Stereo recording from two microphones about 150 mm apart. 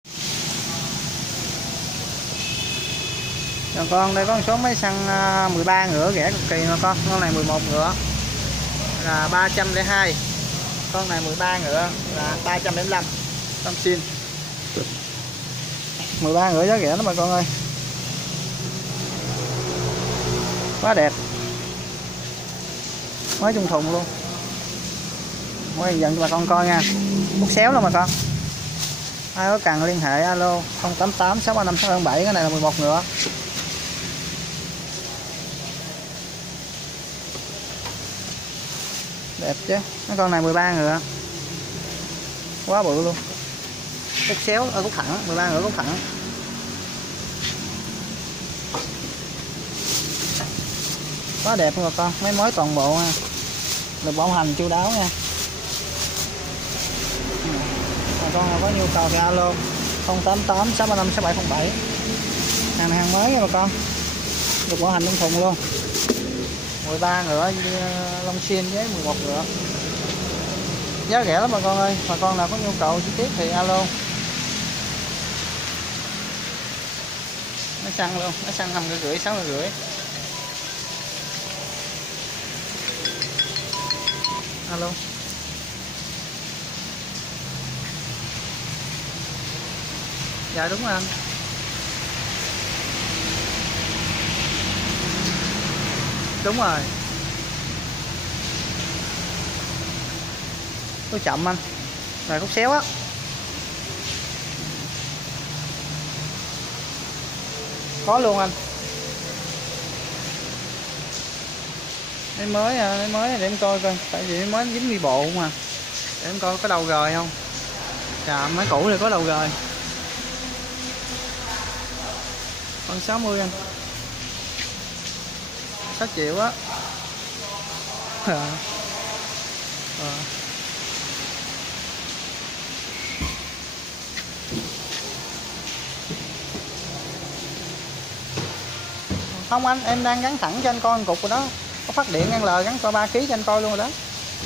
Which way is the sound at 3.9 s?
5° right (ahead or behind).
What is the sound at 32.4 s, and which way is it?
Speech, 10° right (ahead or behind).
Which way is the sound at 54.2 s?
35° right (ahead or behind).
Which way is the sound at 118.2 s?
20° right (ahead or behind).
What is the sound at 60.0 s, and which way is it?
Speech, 25° right (ahead or behind).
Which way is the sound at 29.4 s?
15° right (ahead or behind).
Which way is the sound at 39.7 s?
30° right (ahead or behind).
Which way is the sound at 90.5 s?
Centre (ahead or behind).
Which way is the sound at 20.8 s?
10° right (ahead or behind).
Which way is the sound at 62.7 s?
50° right (ahead or behind).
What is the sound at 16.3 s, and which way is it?
Speech, 20° right (ahead or behind).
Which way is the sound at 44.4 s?
20° right (ahead or behind).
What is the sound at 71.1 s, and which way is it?
Speech, centre (ahead or behind).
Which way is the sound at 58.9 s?
45° right (ahead or behind).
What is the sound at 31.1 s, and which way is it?
Speech, 30° right (ahead or behind).